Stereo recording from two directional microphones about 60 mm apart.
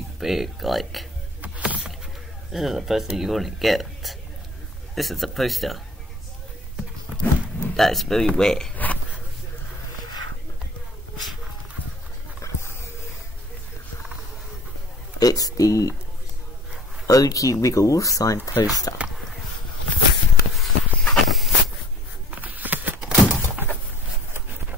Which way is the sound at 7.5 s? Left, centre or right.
Centre.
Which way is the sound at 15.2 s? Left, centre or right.
Left.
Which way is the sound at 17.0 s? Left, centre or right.
Left.